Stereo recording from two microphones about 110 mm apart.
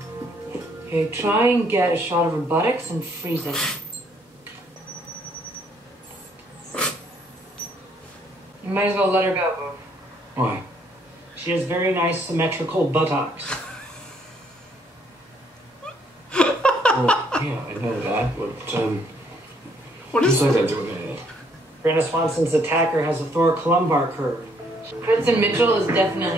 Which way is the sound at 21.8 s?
20° right (ahead or behind).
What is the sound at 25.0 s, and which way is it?
Speech, 20° right (ahead or behind).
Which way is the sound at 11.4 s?
20° right (ahead or behind).